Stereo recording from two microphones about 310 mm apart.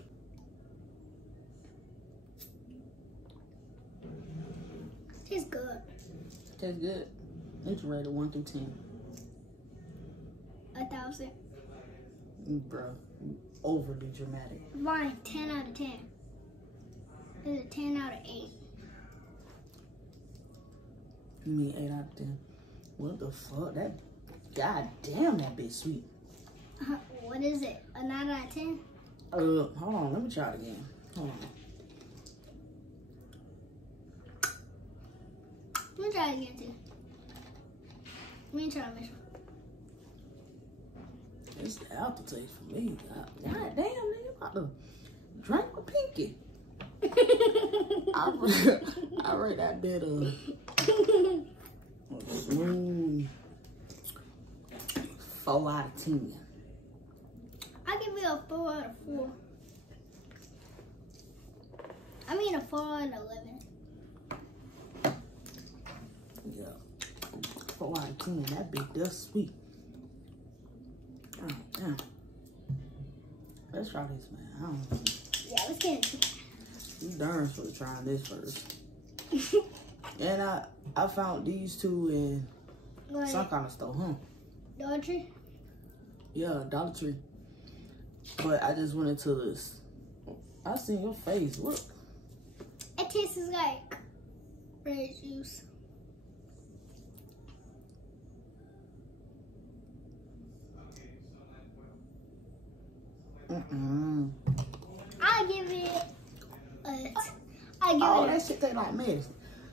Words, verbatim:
Tastes good. Tastes good. It's rated one through ten. A thousand. Bro, overly dramatic. Fine, ten out of ten. It's a ten out of eight. You mean eight out of ten? What the fuck? That, god damn, that bitch sweet. Uh, what is it? A nine out of ten? Uh, hold on, let me try it again. Hold on. Let me try it again too. Let me try to measure. It's the aftertaste for me. God, god damn, nigga, about to drink with Pinky. I, I rate that bit of smooth four out of ten. I give it a four out of four. I mean a four out of eleven. Yeah, four out of ten. That bit does sweet. Oh, damn. Let's try this, man. I don't know. Yeah, let's get it. You darn sure trying this first. And I I found these two in like, some kind of store, huh? Dollar Tree? Yeah, Dollar Tree. But I just went into this. I seen your face. Look. It tastes like red juice. Mm-mm. I give it a... I give oh, it that shit taste like medicine.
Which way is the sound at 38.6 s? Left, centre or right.
Centre.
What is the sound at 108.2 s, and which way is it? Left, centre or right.
Speech, centre.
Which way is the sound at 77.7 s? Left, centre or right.
Centre.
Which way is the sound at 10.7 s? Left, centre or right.
Centre.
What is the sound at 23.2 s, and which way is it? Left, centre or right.
A woman's voice, centre.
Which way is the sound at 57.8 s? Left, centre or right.
Centre.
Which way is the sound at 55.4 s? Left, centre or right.
Centre.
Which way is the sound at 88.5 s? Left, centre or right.
Centre.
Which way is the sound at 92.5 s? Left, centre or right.
Centre.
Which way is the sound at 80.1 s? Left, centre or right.
Centre.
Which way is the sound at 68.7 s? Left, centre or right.
Centre.